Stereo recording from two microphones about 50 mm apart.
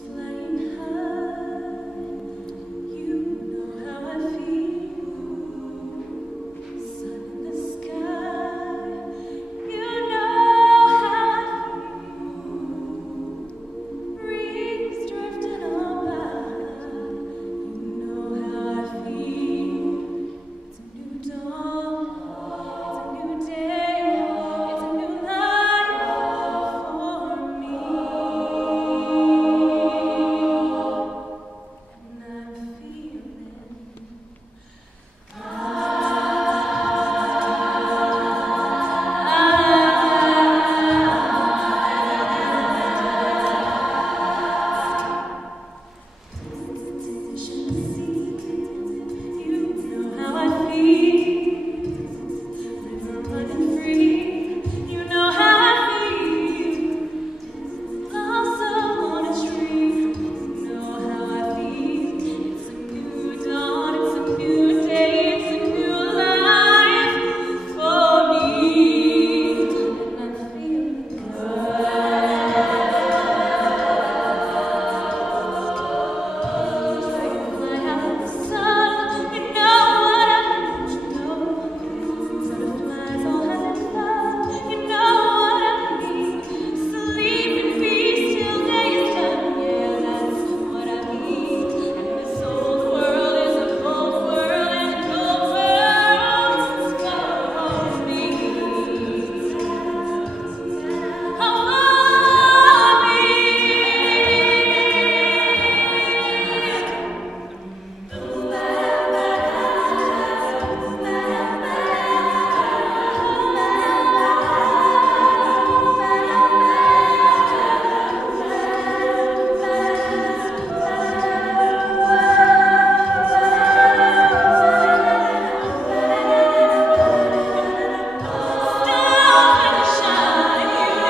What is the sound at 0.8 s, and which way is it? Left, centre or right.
Music, centre.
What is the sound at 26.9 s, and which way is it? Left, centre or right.
Music, left.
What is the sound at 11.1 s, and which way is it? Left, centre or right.
Music, centre.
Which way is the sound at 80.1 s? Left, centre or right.
Centre.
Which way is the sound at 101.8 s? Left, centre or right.
Left.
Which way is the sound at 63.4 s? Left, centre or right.
Centre.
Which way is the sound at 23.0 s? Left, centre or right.
Centre.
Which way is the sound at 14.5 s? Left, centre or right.
Centre.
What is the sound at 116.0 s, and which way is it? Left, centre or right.
Choir, centre.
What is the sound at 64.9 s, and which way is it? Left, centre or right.
Music, centre.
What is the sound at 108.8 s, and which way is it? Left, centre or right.
Choir, centre.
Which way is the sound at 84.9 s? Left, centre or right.
Centre.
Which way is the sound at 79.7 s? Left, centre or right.
Centre.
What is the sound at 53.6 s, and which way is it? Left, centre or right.
Music, left.